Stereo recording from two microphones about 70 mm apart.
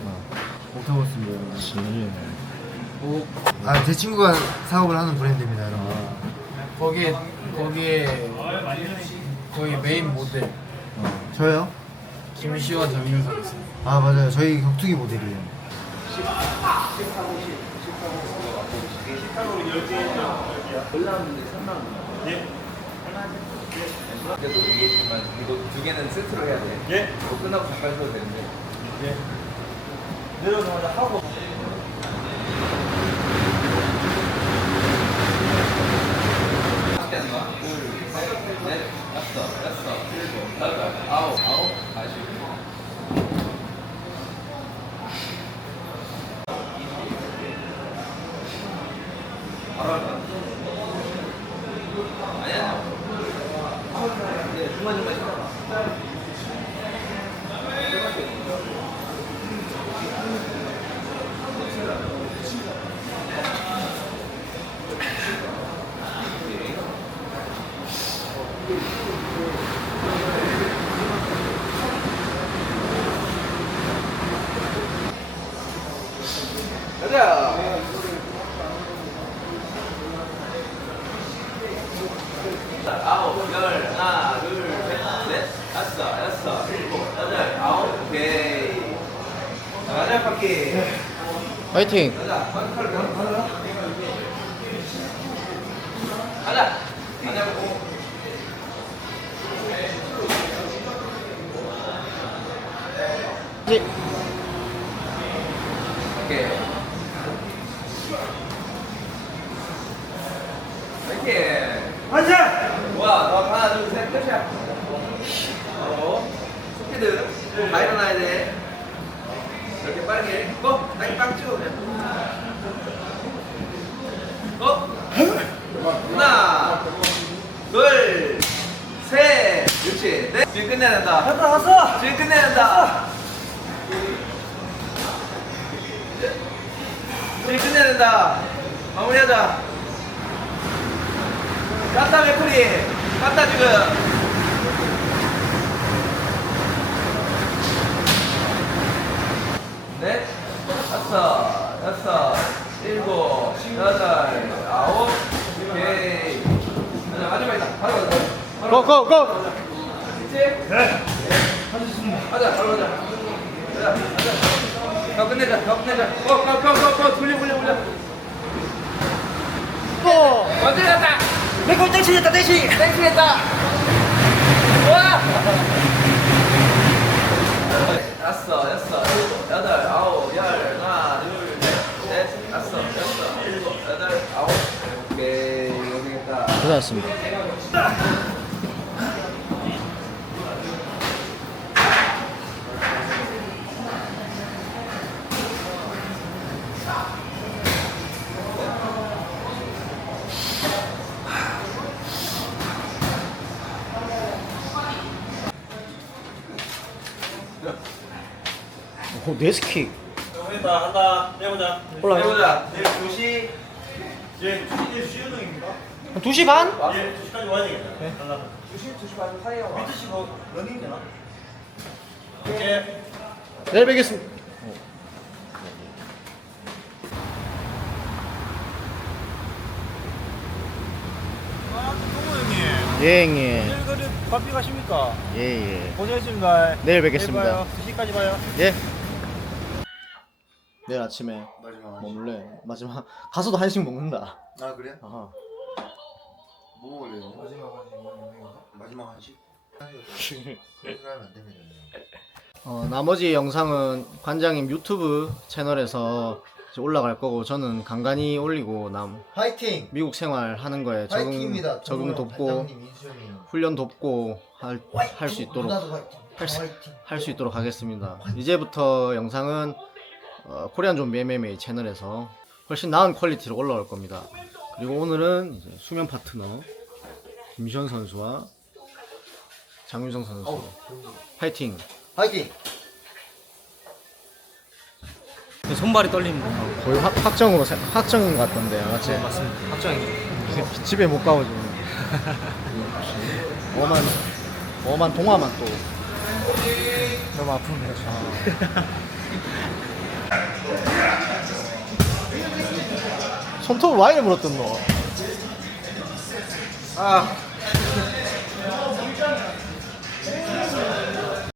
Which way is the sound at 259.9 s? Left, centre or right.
Centre.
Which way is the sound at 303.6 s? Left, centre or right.
Centre.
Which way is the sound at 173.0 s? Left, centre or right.
Centre.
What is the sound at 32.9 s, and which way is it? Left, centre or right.
Waves, centre.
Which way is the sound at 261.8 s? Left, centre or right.
Centre.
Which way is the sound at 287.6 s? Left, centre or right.
Centre.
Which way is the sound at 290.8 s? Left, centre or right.
Centre.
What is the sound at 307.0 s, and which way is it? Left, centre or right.
Speech, centre.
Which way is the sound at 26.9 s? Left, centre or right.
Centre.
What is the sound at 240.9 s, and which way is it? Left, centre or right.
Speech, centre.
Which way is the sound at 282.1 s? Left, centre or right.
Centre.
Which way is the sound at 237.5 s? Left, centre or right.
Centre.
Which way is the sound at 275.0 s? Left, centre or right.
Centre.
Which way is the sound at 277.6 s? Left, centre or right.
Right.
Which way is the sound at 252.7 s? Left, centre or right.
Centre.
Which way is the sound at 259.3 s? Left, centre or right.
Centre.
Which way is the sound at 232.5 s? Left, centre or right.
Centre.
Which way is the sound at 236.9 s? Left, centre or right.
Centre.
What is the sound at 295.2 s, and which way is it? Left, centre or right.
Speech, centre.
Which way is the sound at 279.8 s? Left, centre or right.
Centre.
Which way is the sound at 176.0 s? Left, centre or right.
Right.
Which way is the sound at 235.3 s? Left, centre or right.
Centre.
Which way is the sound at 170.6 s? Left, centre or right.
Centre.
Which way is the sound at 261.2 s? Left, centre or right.
Centre.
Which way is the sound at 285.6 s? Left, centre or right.
Centre.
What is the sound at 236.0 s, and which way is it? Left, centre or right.
Speech, left.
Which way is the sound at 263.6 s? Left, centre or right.
Centre.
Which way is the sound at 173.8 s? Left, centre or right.
Centre.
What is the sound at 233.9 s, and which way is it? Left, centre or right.
Speech, centre.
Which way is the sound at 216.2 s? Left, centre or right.
Centre.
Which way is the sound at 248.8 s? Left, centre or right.
Centre.